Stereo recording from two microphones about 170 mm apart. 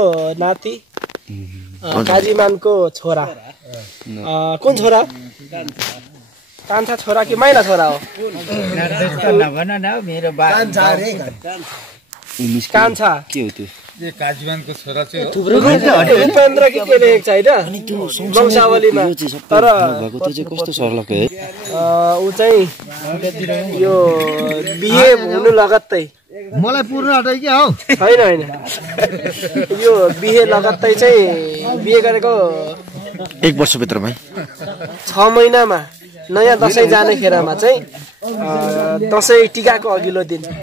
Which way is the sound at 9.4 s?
60° left (ahead or behind).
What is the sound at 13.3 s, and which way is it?
Speech, 70° right (ahead or behind).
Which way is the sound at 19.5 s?
25° right (ahead or behind).